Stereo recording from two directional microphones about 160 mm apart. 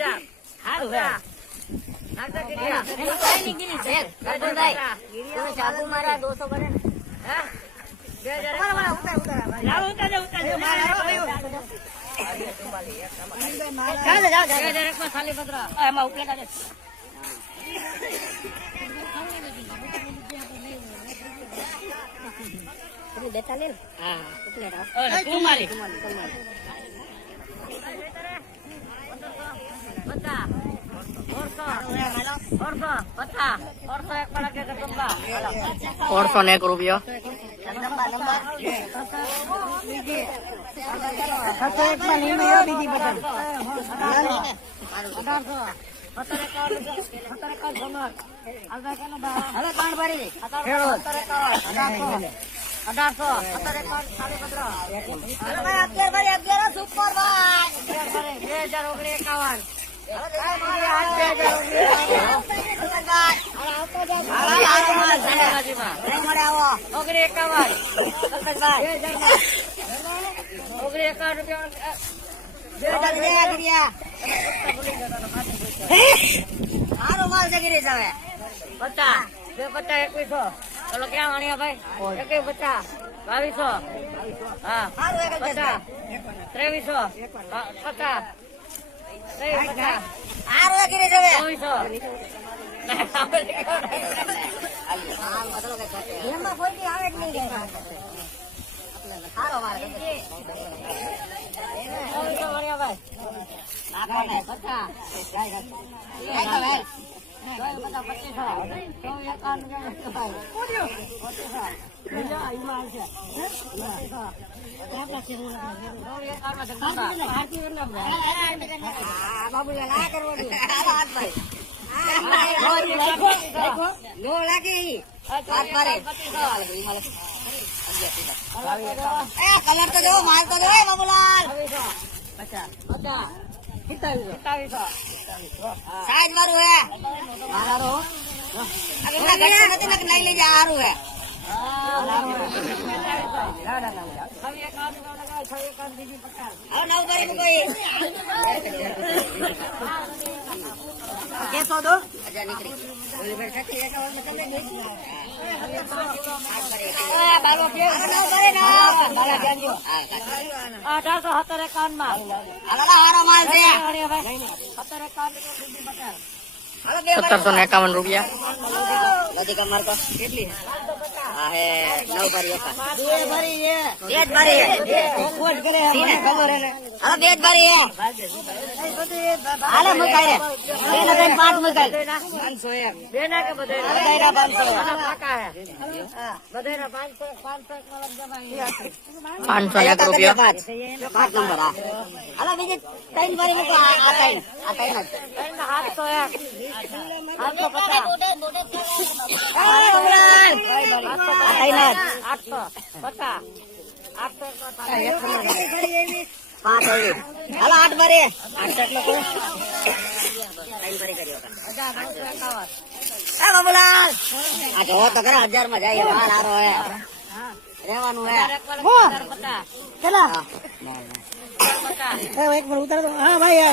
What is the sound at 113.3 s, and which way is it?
A man's voice, 50° left (ahead or behind).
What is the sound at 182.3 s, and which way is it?
Speech, 55° left (ahead or behind).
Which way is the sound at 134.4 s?
Centre (ahead or behind).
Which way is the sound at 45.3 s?
25° right (ahead or behind).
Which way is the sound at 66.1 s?
15° right (ahead or behind).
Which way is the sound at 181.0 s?
50° left (ahead or behind).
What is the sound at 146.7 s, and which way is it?
Speech, 60° left (ahead or behind).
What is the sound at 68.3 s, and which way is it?
Speech, 15° right (ahead or behind).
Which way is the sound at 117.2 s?
35° left (ahead or behind).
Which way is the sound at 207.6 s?
35° right (ahead or behind).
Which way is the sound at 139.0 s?
65° left (ahead or behind).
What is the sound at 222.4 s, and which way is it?
Speech, 40° right (ahead or behind).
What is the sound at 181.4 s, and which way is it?
A woman's voice, 5° left (ahead or behind).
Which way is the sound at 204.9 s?
75° left (ahead or behind).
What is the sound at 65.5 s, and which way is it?
Speech, centre (ahead or behind).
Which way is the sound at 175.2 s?
40° left (ahead or behind).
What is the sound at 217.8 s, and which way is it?
Speech, 40° right (ahead or behind).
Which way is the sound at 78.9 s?
30° right (ahead or behind).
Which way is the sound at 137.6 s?
25° right (ahead or behind).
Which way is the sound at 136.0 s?
60° left (ahead or behind).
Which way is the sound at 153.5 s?
55° left (ahead or behind).